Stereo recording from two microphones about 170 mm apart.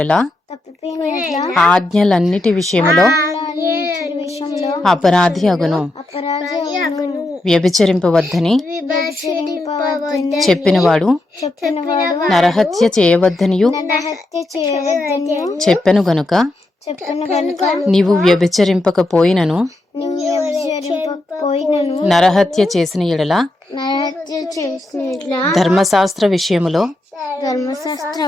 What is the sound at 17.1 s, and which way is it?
Speech, 35° left (ahead or behind).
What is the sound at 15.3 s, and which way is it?
A child's voice, 20° left (ahead or behind).